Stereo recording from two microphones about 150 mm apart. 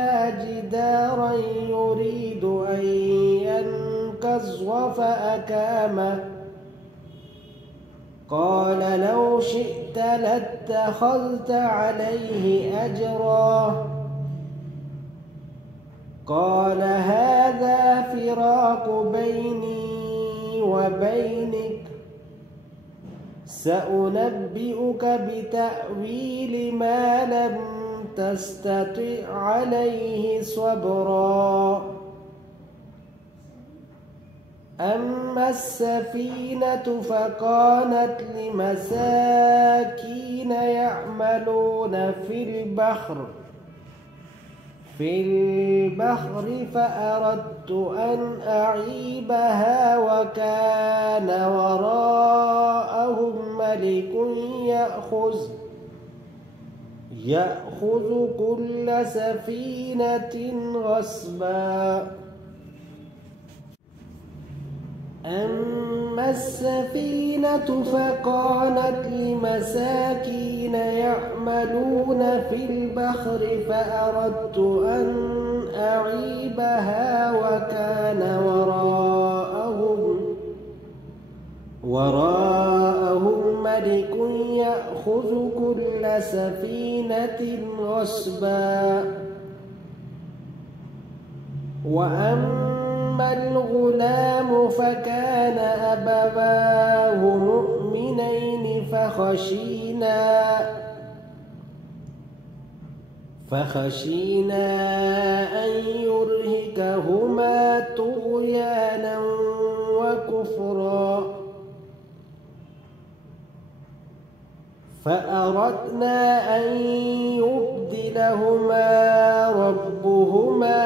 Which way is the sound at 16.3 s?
30° right (ahead or behind).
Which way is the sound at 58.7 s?
30° right (ahead or behind).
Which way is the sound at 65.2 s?
30° right (ahead or behind).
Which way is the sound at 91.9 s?
30° right (ahead or behind).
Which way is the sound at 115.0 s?
30° right (ahead or behind).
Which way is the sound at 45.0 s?
30° right (ahead or behind).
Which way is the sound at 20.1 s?
30° right (ahead or behind).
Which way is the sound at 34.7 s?
30° right (ahead or behind).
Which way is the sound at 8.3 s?
30° right (ahead or behind).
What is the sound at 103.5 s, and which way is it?
Mantra, 30° right (ahead or behind).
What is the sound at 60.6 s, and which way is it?
Mantra, 30° right (ahead or behind).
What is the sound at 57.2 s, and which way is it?
A man's voice, 30° right (ahead or behind).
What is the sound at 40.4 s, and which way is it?
Speech, 30° right (ahead or behind).